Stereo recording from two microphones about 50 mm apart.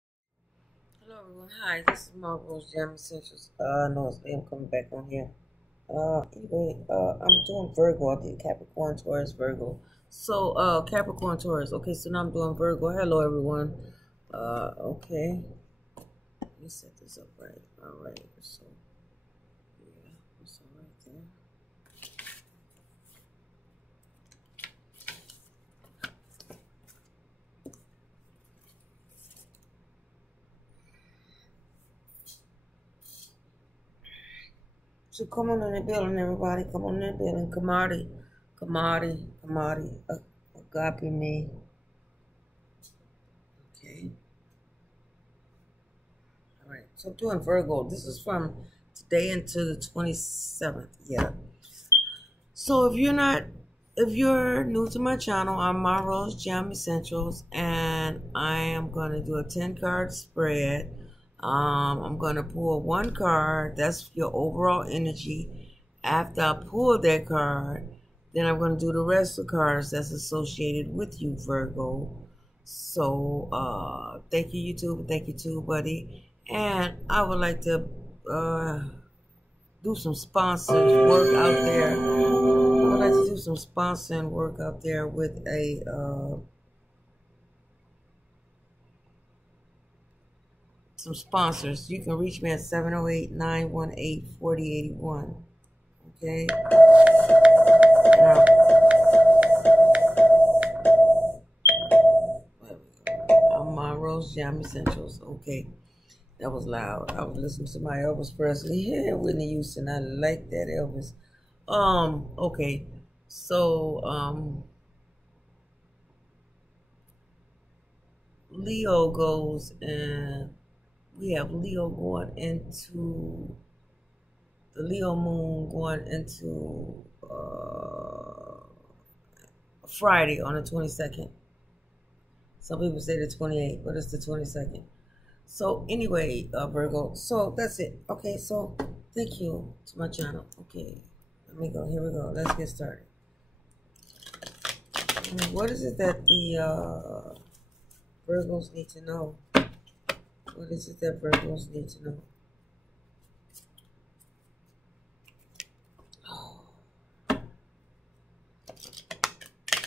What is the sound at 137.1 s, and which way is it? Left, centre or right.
Speech, centre.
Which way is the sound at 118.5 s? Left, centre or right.
Centre.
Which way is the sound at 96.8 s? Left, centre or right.
Right.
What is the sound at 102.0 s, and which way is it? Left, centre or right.
Doorbell, left.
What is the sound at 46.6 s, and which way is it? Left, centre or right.
Speech, centre.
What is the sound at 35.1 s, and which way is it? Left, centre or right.
Speech, centre.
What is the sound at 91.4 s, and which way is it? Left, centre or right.
Speech, centre.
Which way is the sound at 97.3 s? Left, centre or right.
Centre.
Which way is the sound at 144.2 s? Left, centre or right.
Centre.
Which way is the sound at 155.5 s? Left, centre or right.
Centre.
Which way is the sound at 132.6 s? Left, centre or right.
Centre.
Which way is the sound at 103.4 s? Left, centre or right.
Centre.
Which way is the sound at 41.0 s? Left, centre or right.
Centre.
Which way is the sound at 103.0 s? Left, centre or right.
Right.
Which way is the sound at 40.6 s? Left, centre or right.
Centre.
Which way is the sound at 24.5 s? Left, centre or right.
Left.